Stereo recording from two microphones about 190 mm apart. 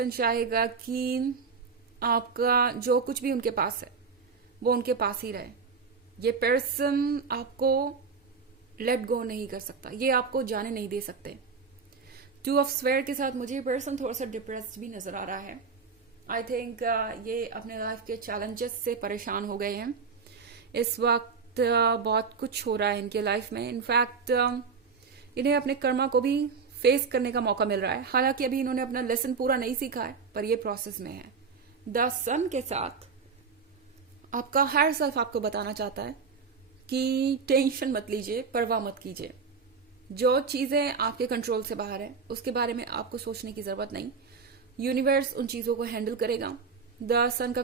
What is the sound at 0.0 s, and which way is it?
A woman's voice, 50° right (ahead or behind).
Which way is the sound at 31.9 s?
45° right (ahead or behind).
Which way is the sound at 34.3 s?
50° right (ahead or behind).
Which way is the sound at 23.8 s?
60° right (ahead or behind).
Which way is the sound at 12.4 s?
55° right (ahead or behind).